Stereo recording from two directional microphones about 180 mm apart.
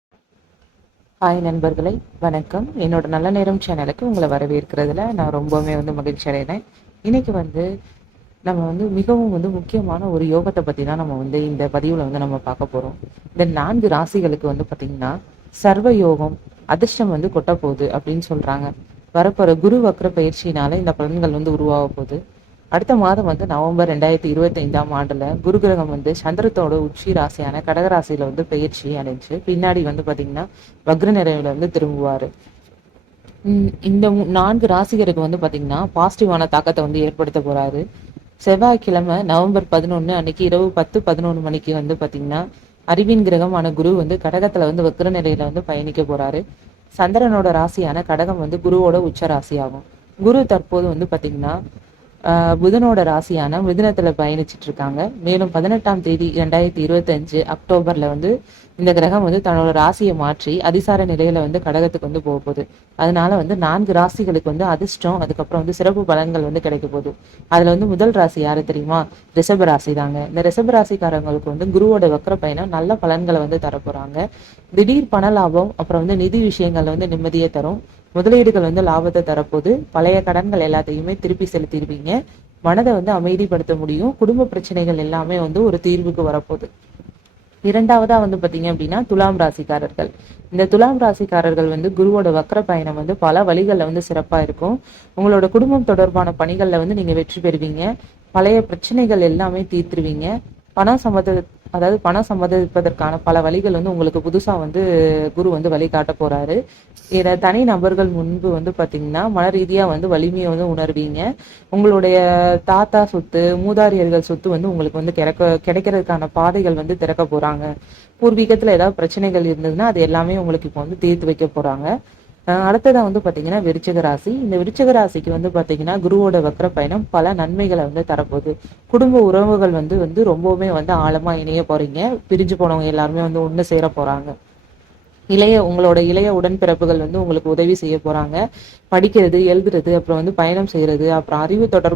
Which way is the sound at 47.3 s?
15° right (ahead or behind).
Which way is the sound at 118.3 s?
15° right (ahead or behind).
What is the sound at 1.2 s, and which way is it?
A woman's voice, 15° right (ahead or behind).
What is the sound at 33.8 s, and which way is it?
Speech, 25° right (ahead or behind).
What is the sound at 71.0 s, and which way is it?
Speech, 15° right (ahead or behind).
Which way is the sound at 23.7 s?
20° right (ahead or behind).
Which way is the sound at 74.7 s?
15° right (ahead or behind).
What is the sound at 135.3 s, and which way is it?
A woman's voice, 15° right (ahead or behind).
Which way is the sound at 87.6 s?
10° right (ahead or behind).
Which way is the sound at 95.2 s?
15° right (ahead or behind).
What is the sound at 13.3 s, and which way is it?
A woman's voice, 15° right (ahead or behind).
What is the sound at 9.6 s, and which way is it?
A woman's voice, 10° right (ahead or behind).